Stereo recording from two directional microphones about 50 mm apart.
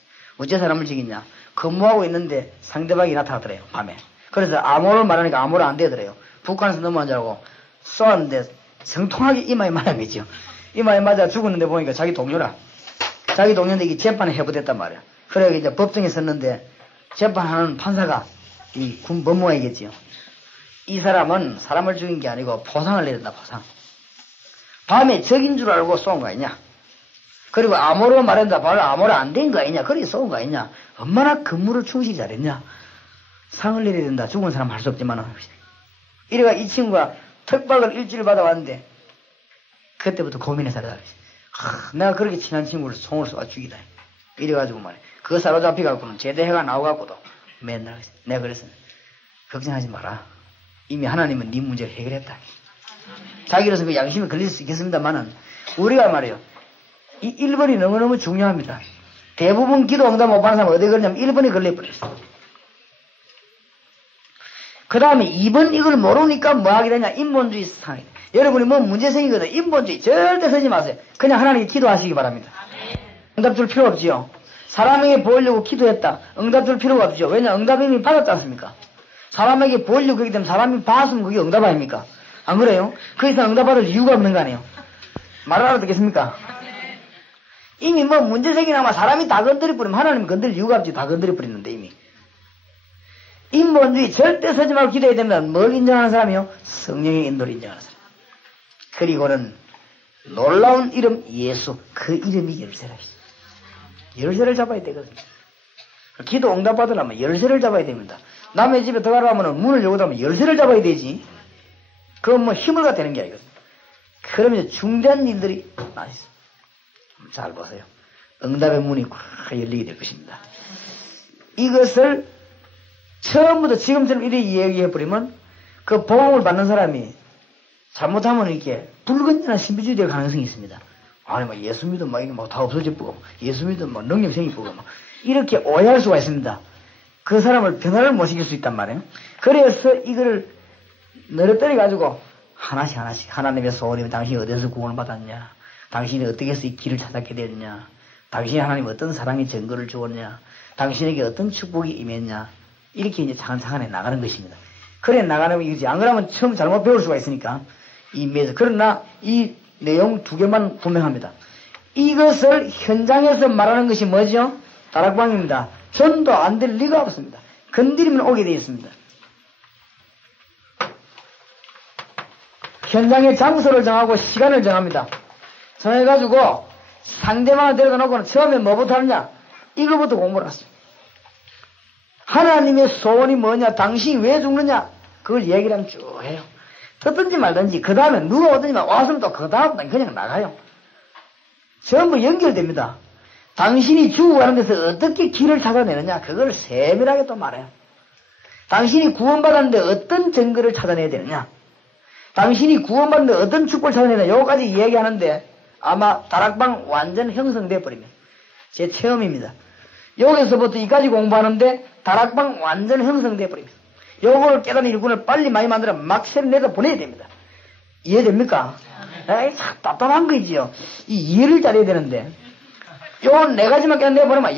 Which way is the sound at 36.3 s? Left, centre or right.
Left.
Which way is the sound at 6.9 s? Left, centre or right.
Centre.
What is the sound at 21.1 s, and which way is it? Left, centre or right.
Speech, centre.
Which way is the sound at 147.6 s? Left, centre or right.
Centre.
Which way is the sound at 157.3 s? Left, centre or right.
Left.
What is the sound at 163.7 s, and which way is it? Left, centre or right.
Speech, left.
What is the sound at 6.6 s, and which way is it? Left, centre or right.
Speech, left.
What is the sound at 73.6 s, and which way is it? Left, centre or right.
Speech, left.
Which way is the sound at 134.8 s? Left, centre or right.
Left.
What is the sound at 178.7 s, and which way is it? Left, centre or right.
Speech, left.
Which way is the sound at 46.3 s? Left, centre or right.
Left.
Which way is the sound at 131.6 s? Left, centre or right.
Left.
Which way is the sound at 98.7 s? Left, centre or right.
Left.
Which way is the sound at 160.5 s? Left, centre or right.
Left.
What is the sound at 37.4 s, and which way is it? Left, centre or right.
Speech, left.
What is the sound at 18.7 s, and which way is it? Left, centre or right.
Speech, left.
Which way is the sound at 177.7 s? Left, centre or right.
Left.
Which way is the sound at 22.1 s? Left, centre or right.
Left.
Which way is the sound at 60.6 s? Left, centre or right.
Left.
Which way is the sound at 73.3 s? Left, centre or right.
Centre.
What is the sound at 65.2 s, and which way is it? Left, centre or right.
Speech, left.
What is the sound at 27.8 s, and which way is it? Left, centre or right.
A man's voice, left.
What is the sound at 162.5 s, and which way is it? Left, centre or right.
Speech, left.